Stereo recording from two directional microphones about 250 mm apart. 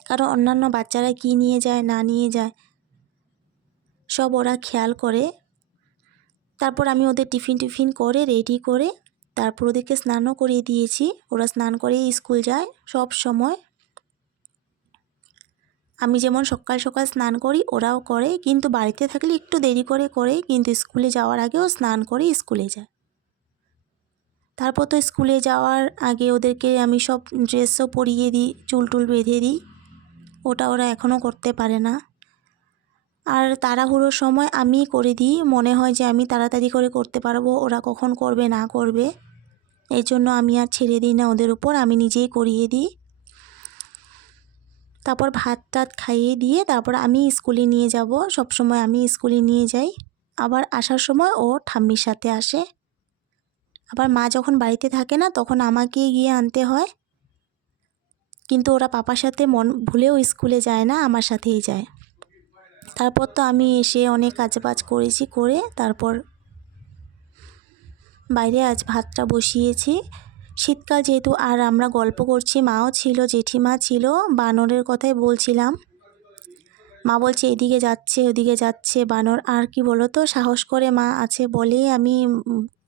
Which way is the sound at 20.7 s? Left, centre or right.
Right.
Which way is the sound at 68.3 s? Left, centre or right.
Right.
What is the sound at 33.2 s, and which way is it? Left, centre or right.
Speech, right.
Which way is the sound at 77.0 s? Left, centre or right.
Right.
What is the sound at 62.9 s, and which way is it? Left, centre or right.
Speech, right.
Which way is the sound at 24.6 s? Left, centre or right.
Right.